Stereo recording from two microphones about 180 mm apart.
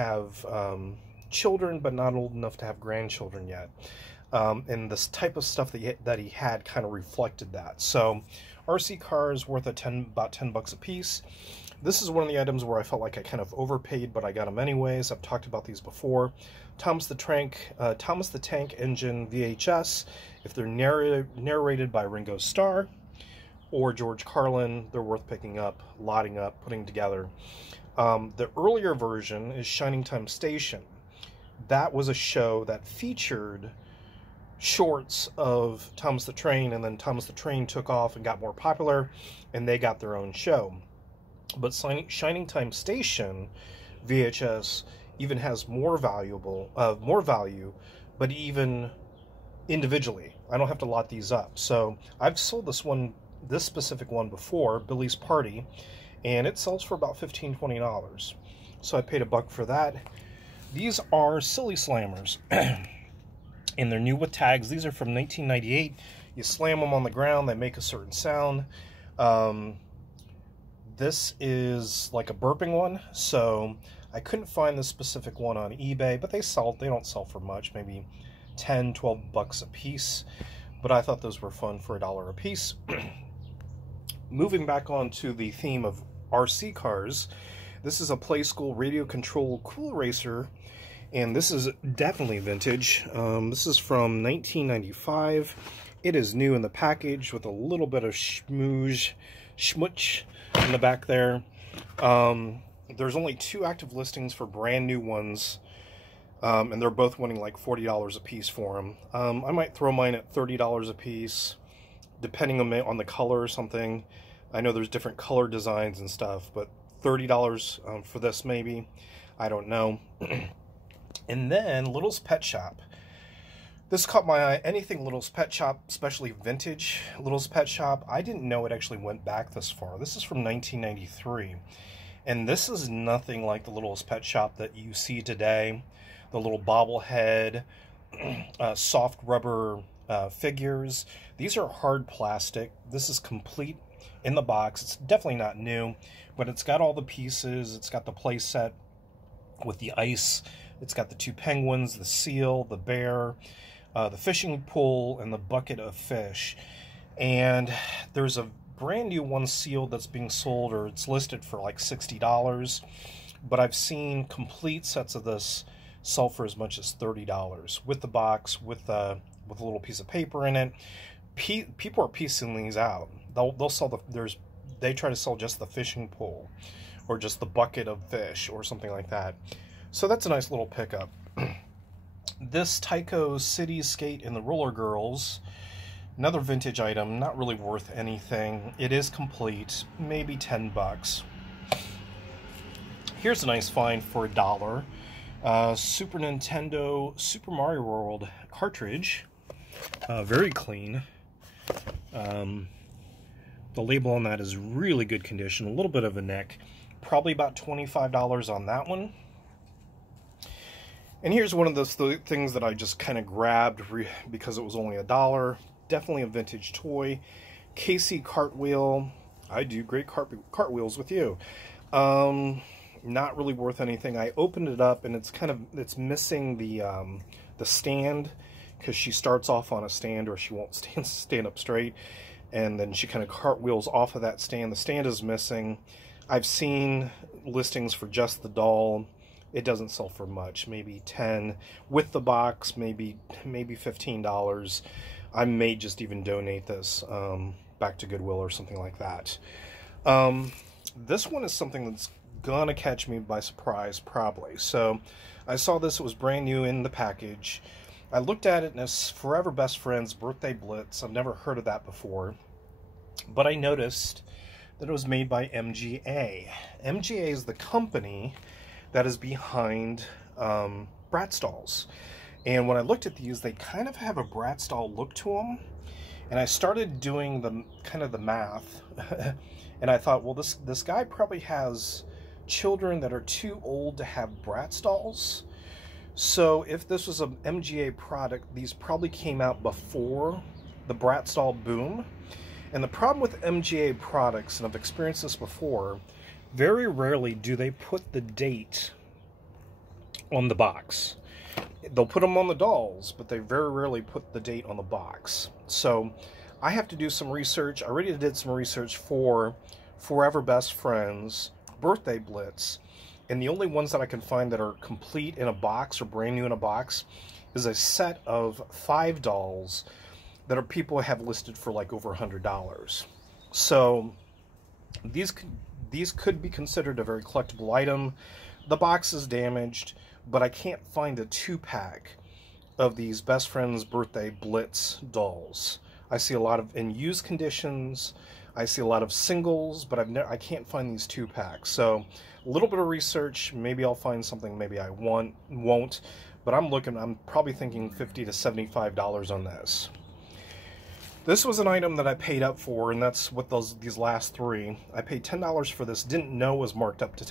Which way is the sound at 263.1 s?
Centre (ahead or behind).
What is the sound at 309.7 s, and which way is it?
Speech, 5° right (ahead or behind).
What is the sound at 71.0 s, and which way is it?
Speech, centre (ahead or behind).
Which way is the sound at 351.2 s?
5° right (ahead or behind).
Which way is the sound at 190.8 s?
Centre (ahead or behind).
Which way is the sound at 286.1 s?
5° right (ahead or behind).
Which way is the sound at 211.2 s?
5° right (ahead or behind).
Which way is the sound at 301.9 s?
5° right (ahead or behind).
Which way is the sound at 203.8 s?
Centre (ahead or behind).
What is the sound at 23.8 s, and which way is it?
Speech, centre (ahead or behind).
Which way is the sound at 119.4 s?
5° right (ahead or behind).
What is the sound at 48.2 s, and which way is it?
Speech, centre (ahead or behind).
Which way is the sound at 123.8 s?
5° right (ahead or behind).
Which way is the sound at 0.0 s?
5° right (ahead or behind).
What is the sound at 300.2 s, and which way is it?
Speech, 5° right (ahead or behind).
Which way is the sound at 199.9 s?
15° right (ahead or behind).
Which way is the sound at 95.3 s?
10° right (ahead or behind).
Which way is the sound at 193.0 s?
Centre (ahead or behind).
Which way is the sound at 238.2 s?
5° right (ahead or behind).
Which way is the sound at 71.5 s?
Centre (ahead or behind).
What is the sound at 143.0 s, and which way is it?
Speech, centre (ahead or behind).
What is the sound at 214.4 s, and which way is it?
Speech, 10° right (ahead or behind).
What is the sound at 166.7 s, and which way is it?
Speech, centre (ahead or behind).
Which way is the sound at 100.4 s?
Centre (ahead or behind).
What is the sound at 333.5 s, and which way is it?
Speech, 5° right (ahead or behind).